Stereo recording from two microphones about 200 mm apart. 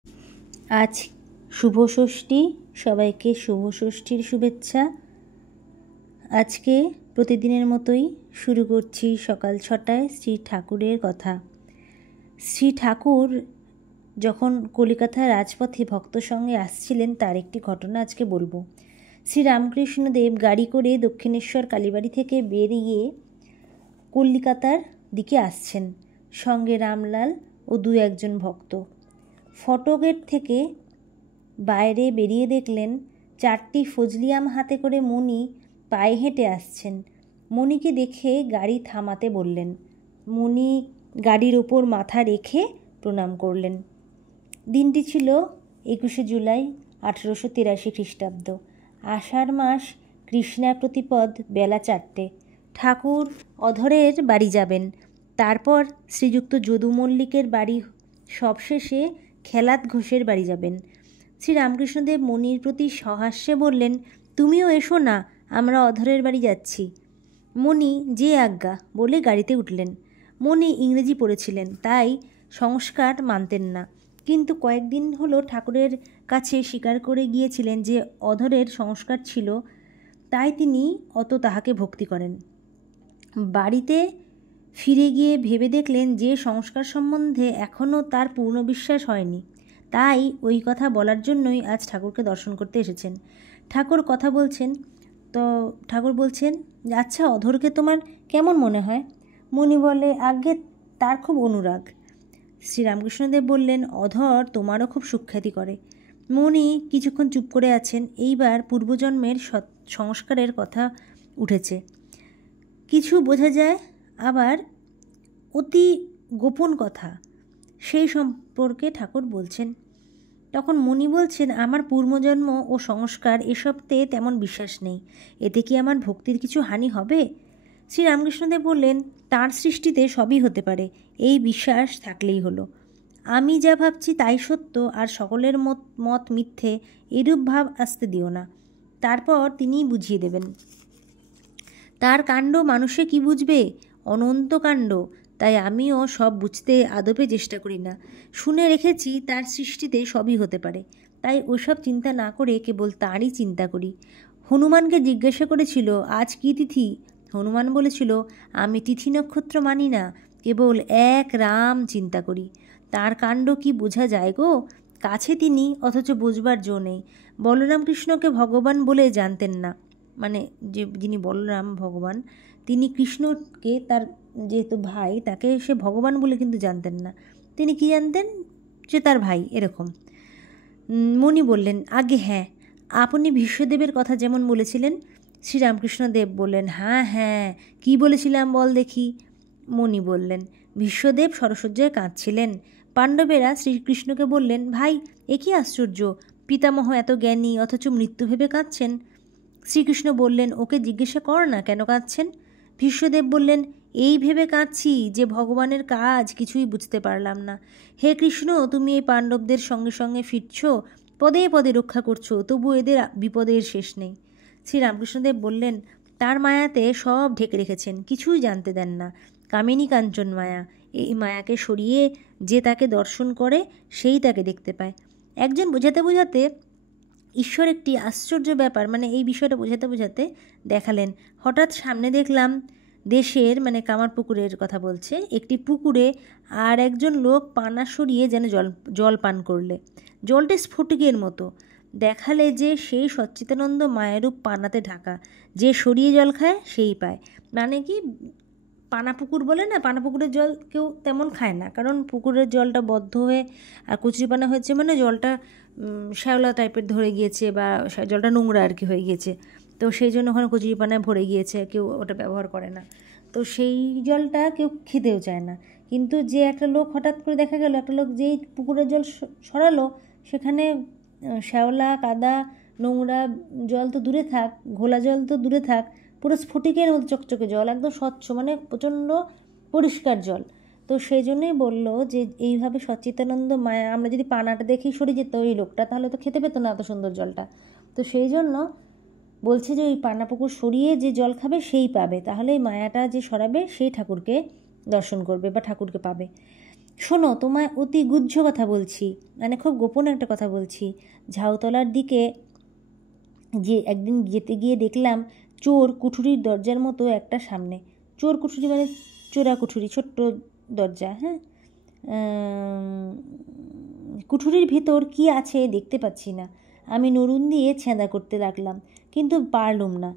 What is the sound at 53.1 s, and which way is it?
Speech, 30° right (ahead or behind).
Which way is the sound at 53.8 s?
45° right (ahead or behind).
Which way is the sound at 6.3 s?
45° right (ahead or behind).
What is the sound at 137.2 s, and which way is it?
A woman's voice, 55° right (ahead or behind).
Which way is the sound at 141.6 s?
55° right (ahead or behind).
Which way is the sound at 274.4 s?
40° right (ahead or behind).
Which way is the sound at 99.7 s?
20° right (ahead or behind).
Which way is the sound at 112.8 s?
55° right (ahead or behind).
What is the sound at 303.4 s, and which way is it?
A woman's voice, 30° right (ahead or behind).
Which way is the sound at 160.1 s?
50° right (ahead or behind).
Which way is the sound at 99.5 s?
40° right (ahead or behind).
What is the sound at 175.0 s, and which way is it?
Speech, 50° right (ahead or behind).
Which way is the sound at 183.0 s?
50° right (ahead or behind).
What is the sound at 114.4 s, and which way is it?
A woman's voice, 55° right (ahead or behind).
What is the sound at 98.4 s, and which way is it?
A woman's voice, 25° right (ahead or behind).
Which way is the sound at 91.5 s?
55° right (ahead or behind).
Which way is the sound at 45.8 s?
40° right (ahead or behind).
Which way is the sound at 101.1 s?
40° right (ahead or behind).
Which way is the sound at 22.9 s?
45° right (ahead or behind).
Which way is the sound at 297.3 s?
40° right (ahead or behind).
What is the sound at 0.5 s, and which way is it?
A woman's voice, 40° right (ahead or behind).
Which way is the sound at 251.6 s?
60° right (ahead or behind).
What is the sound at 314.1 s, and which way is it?
A woman's voice, 30° right (ahead or behind).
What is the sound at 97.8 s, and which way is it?
A woman's voice, 35° right (ahead or behind).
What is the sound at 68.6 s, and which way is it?
Speech, 50° right (ahead or behind).